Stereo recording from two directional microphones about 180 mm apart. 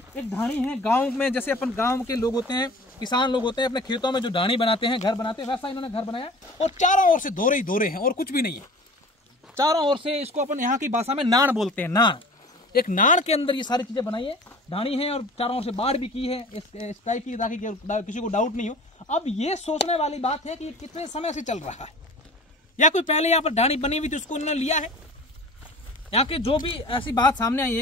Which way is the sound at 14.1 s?
30° left (ahead or behind).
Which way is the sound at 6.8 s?
45° left (ahead or behind).